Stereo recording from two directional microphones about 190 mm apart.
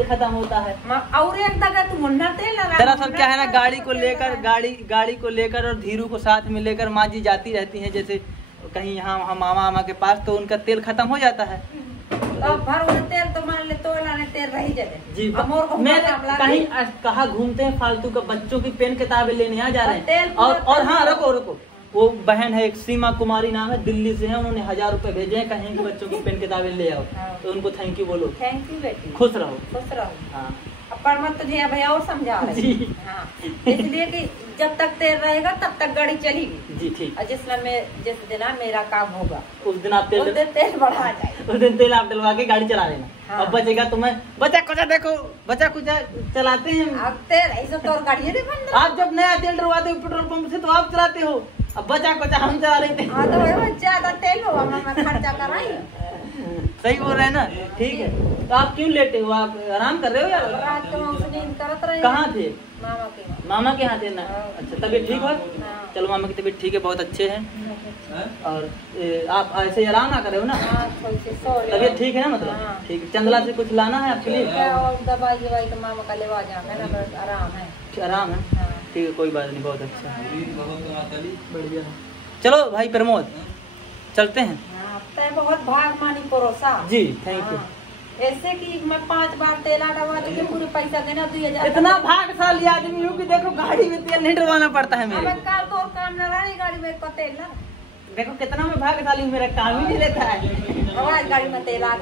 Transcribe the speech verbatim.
खत्म होता है। और एक जगह तू मुन्ना तेल लगा। दरअसल क्या है ना, गाड़ी को लेकर गाड़ी गाड़ी को लेकर और धीरू को साथ में लेकर माँ जी जाती रहती हैं, जैसे कहीं यहाँ हम मामा मामा के पास, तो उनका तेल खत्म हो जाता है। तो भर तेल तो मान ले तो लाने तेल रही जाते जी। मैं कहीं कहा घूमते हैं फालतू का, बच्चों की पेन किताबें लेने आ जा रहे हैं। और और हाँ रुको रुको, वो बहन है एक सीमा कुमारी नाम है, दिल्ली से है, उन्होंने हजार रुपए भेजे हैं, कहीं के बच्चों की पेन किताबें ले आओ। तो उनको थैंक यू बोलो। थैंक यू बेटी, खुश रहो खुश रहो। हाँ पर मत तुझे भैया और समझा रहे हैं। हाँ इसलिए कि जब तक तेल रहेगा तब तक गाड़ी चलेगी जी। ठीक। और जिस में जिस दिन मेरा काम होगा उस दिन आप तेल तेल बढ़ा जाए, उस दिन तेल आप डलवा के गाड़ी चला लेना। हाँ। अब बचेगा तुम्हें बच्चा कुछ देखो, बच्चा कुछ चलाते हैं अब तेल ऐसा तो गाड़ी नहीं बंद। आप जब नया तेल डलवाते हो पेट्रोल पंप से तो आप चलाते हो, अब बचा कुछ हम चला रहे थे। हाँ तो ज्यादा तेल हो खर्चा कराई। सही बोल रहे हैं ना। ठीक है, तो आप क्यों लेटे हो? आप आराम कर रहे हो यार? रात को नींद करत रहे। कहाँ थे? मामा के मामा के यहाँ थे ना। अच्छा तबीयत ठीक है? चलो मामा की तबीयत ठीक है, बहुत अच्छे हैं। और ए, आप ऐसे आराम ना कर रहे हो ना? तबीयत ठीक है ना? मतलब ठीक है। चंदला से कुछ लाना है आपके लिए? दवाई दवाई तो मामा का लेवा जाना है ना, आराम है। आराम है, ठीक है, कोई बात नहीं, बहुत अच्छा बढ़िया। चलो भाई प्रमोद चलते हैं। बहुत भाग मानी परोसा जी, थैंक यू। ऐसे कि मैं पांच बार तेल डलवा चुके, पूरे पैसा देना दो हजार। इतना भागशाली आदमी हूँ कि देखो गाड़ी में तेल नहीं डलवाना पड़ता है मेरे। काल तो और काम न रहा गाड़ी में तेल ना, देखो कितना मैं भागशाली हूँ, मेरा काम ही नहीं लेता है। गाड़ी में तेल आ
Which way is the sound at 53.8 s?
20° left (ahead or behind).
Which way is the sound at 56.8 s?
Centre (ahead or behind).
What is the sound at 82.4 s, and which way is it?
A woman's voice, 5° left (ahead or behind).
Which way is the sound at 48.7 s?
5° left (ahead or behind).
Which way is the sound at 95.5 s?
20° left (ahead or behind).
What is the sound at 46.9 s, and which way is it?
A woman's voice, 20° left (ahead or behind).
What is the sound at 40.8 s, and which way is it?
A man's voice, 15° left (ahead or behind).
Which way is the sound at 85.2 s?
40° left (ahead or behind).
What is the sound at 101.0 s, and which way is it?
A woman's voice, 25° left (ahead or behind).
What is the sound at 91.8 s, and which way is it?
A woman's voice, 10° left (ahead or behind).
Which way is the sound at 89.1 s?
30° left (ahead or behind).